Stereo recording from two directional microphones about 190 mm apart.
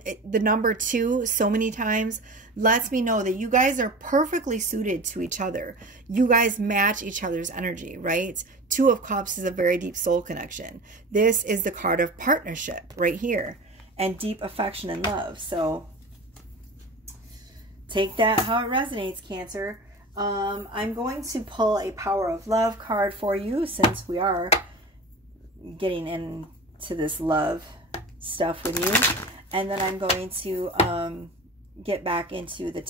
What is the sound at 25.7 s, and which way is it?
Speech, 25° right (ahead or behind).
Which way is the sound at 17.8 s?
25° right (ahead or behind).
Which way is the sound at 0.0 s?
45° right (ahead or behind).